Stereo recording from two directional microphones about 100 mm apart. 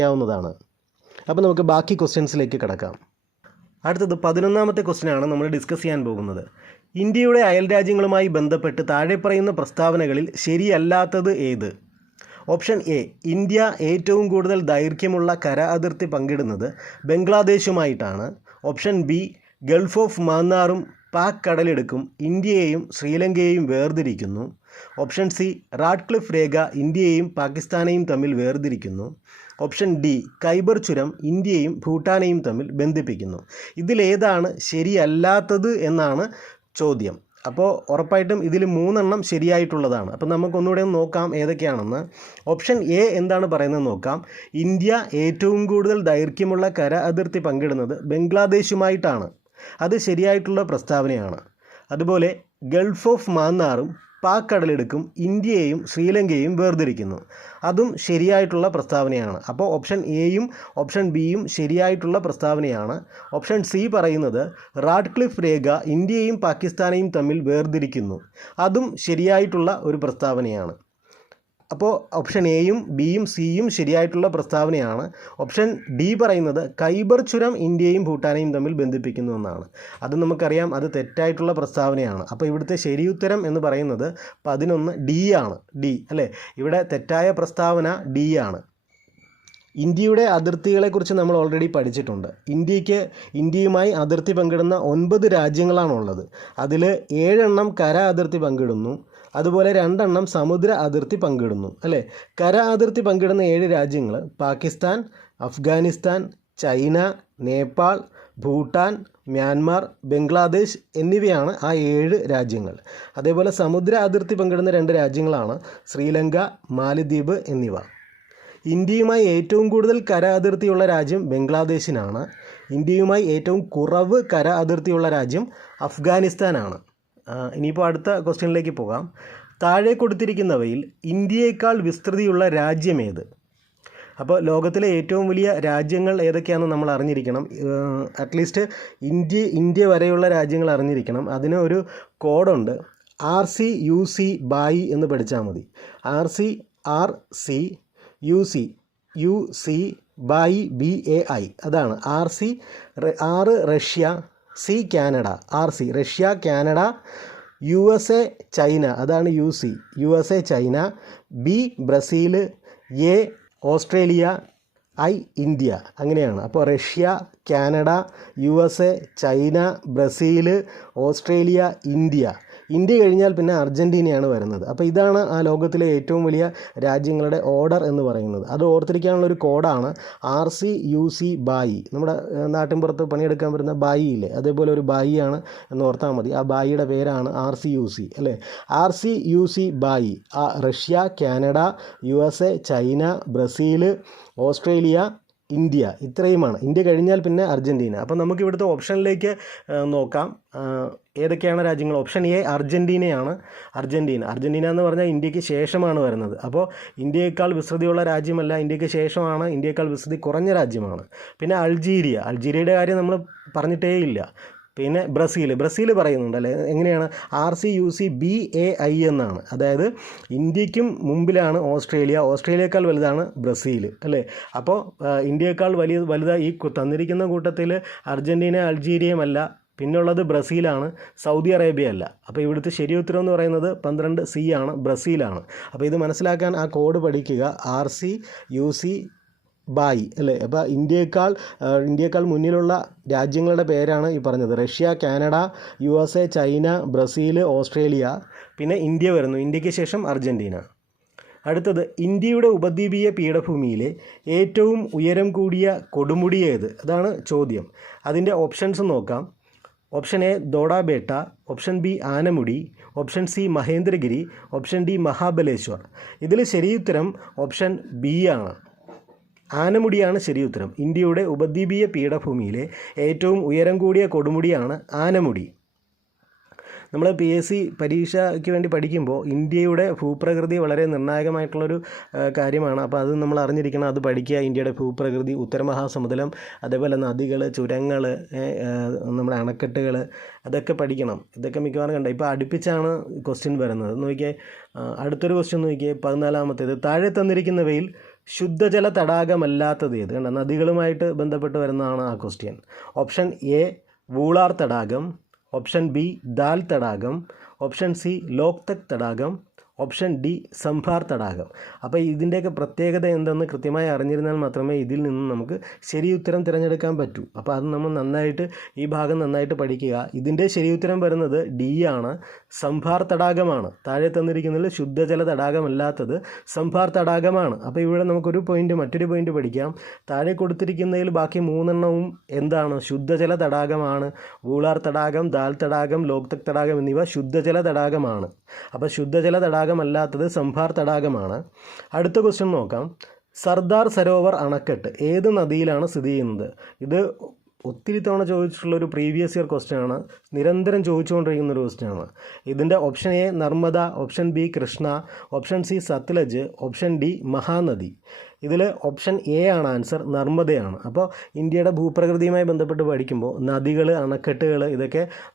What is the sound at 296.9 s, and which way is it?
Speech, 30° right (ahead or behind).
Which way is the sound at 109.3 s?
25° right (ahead or behind).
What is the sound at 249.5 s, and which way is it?
Speech, 25° right (ahead or behind).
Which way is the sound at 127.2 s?
15° right (ahead or behind).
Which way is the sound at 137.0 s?
30° right (ahead or behind).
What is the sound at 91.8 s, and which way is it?
Speech, 70° right (ahead or behind).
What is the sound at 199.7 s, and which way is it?
Speech, 20° right (ahead or behind).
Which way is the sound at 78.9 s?
20° right (ahead or behind).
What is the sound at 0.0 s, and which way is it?
Speech, 40° right (ahead or behind).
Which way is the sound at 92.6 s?
60° right (ahead or behind).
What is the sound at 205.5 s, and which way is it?
A man's voice, 25° right (ahead or behind).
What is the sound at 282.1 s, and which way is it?
Speech, 40° right (ahead or behind).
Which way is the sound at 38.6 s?
10° right (ahead or behind).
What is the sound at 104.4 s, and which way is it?
Speech, 55° right (ahead or behind).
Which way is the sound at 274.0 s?
25° right (ahead or behind).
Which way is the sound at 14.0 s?
15° right (ahead or behind).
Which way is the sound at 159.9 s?
35° right (ahead or behind).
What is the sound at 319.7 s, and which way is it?
A man's voice, 45° right (ahead or behind).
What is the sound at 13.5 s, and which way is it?
Speech, 30° right (ahead or behind).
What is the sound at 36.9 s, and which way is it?
Speech, 35° right (ahead or behind).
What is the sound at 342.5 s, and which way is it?
Speech, 25° right (ahead or behind).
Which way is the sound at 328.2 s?
40° right (ahead or behind).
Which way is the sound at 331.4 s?
20° right (ahead or behind).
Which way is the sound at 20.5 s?
25° right (ahead or behind).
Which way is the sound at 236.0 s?
40° right (ahead or behind).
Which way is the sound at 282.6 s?
25° right (ahead or behind).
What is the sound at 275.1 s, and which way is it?
Speech, 20° right (ahead or behind).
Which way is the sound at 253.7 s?
35° right (ahead or behind).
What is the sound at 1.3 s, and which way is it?
Speech, 70° right (ahead or behind).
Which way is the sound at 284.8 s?
10° left (ahead or behind).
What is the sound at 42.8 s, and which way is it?
Speech, 35° right (ahead or behind).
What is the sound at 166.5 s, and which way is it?
Speech, 55° right (ahead or behind).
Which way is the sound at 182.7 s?
35° right (ahead or behind).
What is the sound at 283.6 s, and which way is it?
Speech, 20° right (ahead or behind).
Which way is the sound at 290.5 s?
30° right (ahead or behind).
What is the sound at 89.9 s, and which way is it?
Speech, 50° right (ahead or behind).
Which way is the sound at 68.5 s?
30° right (ahead or behind).